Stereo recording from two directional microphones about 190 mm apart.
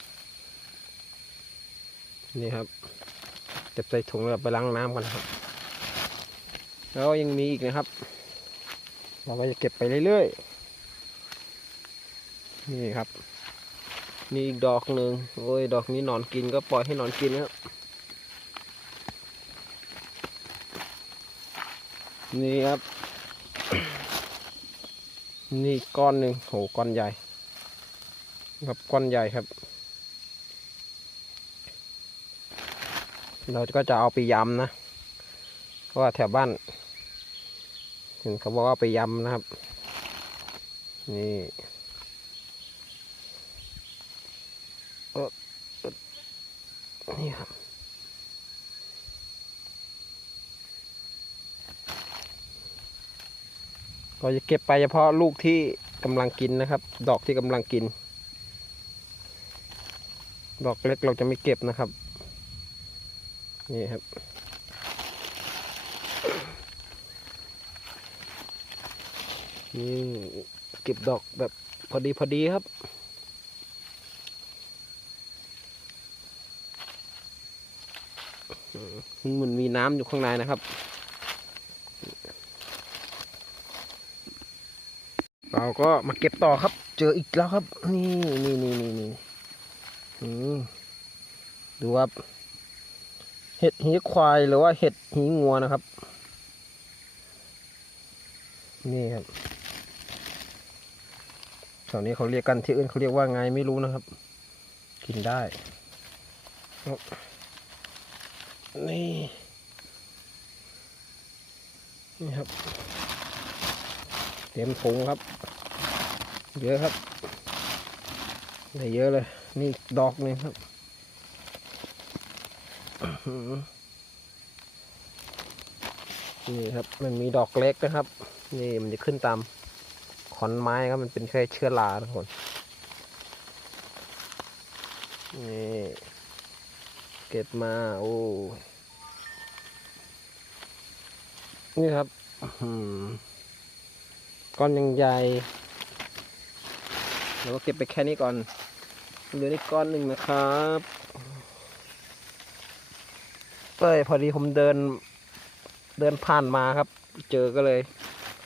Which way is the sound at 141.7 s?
5° left (ahead or behind).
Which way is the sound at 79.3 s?
5° left (ahead or behind).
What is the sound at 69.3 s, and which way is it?
Crumpling, 30° left (ahead or behind).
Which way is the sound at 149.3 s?
Centre (ahead or behind).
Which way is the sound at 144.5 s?
10° left (ahead or behind).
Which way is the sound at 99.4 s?
45° left (ahead or behind).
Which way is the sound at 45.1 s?
5° left (ahead or behind).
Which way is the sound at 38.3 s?
5° left (ahead or behind).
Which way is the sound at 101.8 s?
5° left (ahead or behind).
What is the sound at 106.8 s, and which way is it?
Speech, centre (ahead or behind).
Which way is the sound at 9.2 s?
25° left (ahead or behind).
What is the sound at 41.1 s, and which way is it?
Speech, 5° left (ahead or behind).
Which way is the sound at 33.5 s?
10° left (ahead or behind).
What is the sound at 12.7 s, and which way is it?
Speech, 5° left (ahead or behind).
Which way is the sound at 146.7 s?
10° left (ahead or behind).